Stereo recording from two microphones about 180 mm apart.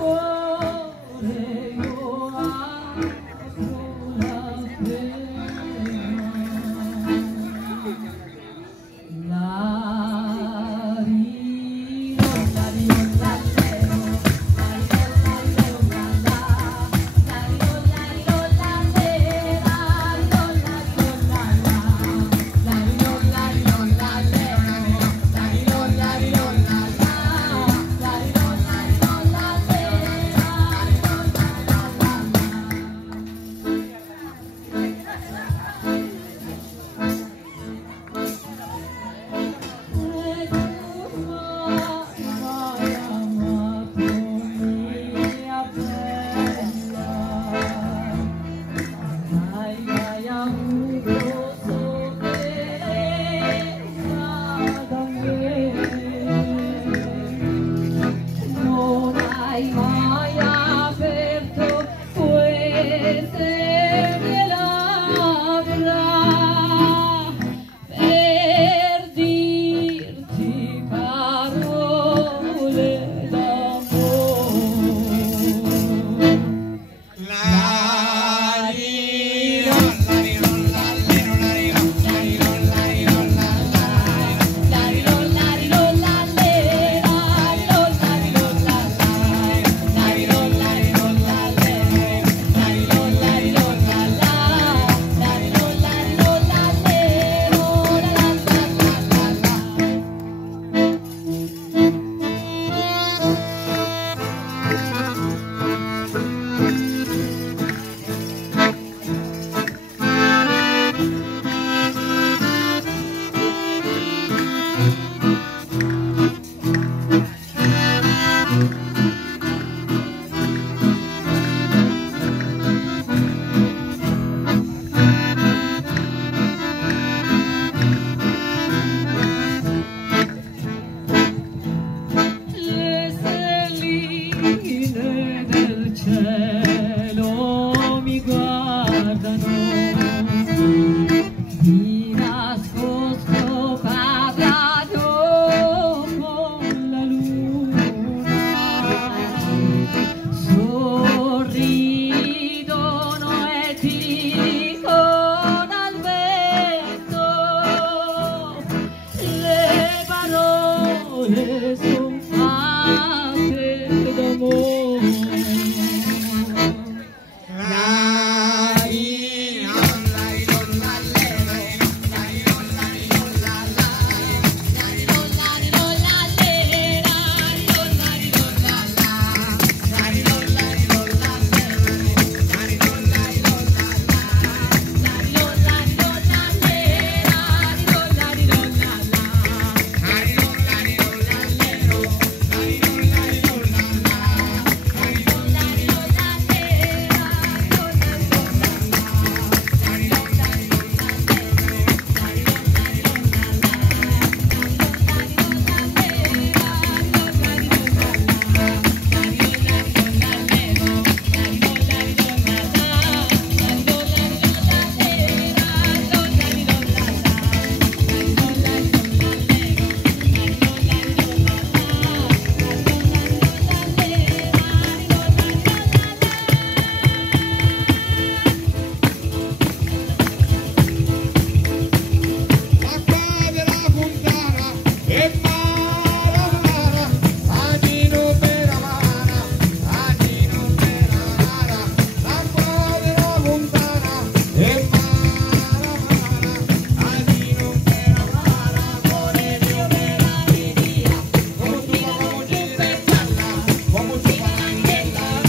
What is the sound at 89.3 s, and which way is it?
Music, 35° right (ahead or behind).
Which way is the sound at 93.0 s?
35° right (ahead or behind).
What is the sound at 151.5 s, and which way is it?
Music, 50° right (ahead or behind).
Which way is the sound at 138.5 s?
50° right (ahead or behind).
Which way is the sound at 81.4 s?
35° right (ahead or behind).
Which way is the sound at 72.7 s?
30° right (ahead or behind).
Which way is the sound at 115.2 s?
35° left (ahead or behind).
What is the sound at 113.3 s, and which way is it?
Accordion, 35° left (ahead or behind).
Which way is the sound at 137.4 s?
15° right (ahead or behind).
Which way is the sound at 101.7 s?
35° right (ahead or behind).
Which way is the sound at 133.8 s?
55° right (ahead or behind).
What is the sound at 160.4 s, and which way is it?
Music, 30° left (ahead or behind).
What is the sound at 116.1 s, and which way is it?
Music, 35° left (ahead or behind).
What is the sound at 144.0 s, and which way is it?
Music, 50° right (ahead or behind).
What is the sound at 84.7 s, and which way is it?
Music, 35° right (ahead or behind).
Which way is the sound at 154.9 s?
10° left (ahead or behind).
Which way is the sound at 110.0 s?
5° right (ahead or behind).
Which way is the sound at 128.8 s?
20° left (ahead or behind).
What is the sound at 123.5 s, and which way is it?
Music, 20° left (ahead or behind).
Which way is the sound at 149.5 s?
50° left (ahead or behind).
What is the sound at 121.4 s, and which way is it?
Music, 25° left (ahead or behind).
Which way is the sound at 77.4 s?
35° right (ahead or behind).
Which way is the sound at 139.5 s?
50° left (ahead or behind).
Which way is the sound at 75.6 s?
35° right (ahead or behind).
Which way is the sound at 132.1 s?
20° left (ahead or behind).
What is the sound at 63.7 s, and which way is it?
Music, 50° right (ahead or behind).